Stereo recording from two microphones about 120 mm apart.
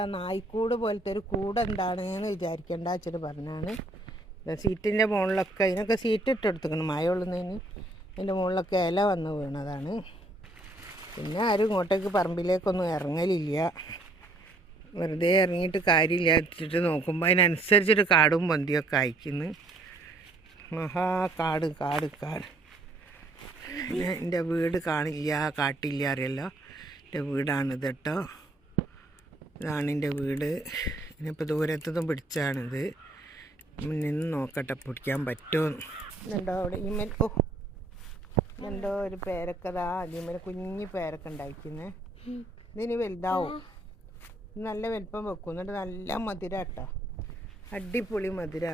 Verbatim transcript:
നായ്ക്കൂട് പോലത്തെ ഒരു കൂട് എന്താണെന്ന് വിചാരിക്കേണ്ട അച്ഛന് പറഞ്ഞാണ്. സീറ്റിൻ്റെ മുകളിലൊക്കെ ഇതിനൊക്കെ സീറ്റ് ഇട്ടെടുത്തിക്കണം മഴ കൊള്ളുന്നതിന്. അതിൻ്റെ മുകളിലൊക്കെ ഇല വന്ന് വീണതാണ്. പിന്നെ ആരും ഇങ്ങോട്ടേക്ക് പറമ്പിലേക്കൊന്നും ഇറങ്ങലില്ല. വെറുതെ ഇറങ്ങിയിട്ട് കാര്യമില്ല വെച്ചിട്ട് നോക്കുമ്പോൾ അതിനനുസരിച്ചിട്ട് കാടും പന്തിയൊക്കെ അയക്കുന്നു. മഹാ കാട് കാട് കാട്. പിന്നെ എൻ്റെ വീട് കാണില്ല കാട്ടില്ല അറിയല്ലോ. എൻ്റെ വീടാണിത് കേട്ടോ. ഇതാണ് എൻ്റെ വീട്. ഇനിയിപ്പോൾ ദൂരത്തുനിന്നും പിടിച്ചാണിത്. നിന്ന് നോക്കട്ടെ പിടിക്കാൻ പറ്റുമോ. ഇതുണ്ടോ അവിടെ ഈമേൽ. ഓ ഇതുണ്ടോ ഒരു പേരക്കതാ. അതിമേൽ കുഞ്ഞ് പേരക്ക ഉണ്ടായിരിക്കുന്നത്. ഇതിന് വലുതാവും. നല്ല വലിപ്പം വെക്കും. എന്നിട്ട് നല്ല മധുര കേട്ടോ. അടിപൊളി മധുര.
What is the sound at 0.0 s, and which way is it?
Speech, 50° left (ahead or behind).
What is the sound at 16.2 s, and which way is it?
Speech, 45° left (ahead or behind).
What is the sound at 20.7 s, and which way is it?
Speech, 20° left (ahead or behind).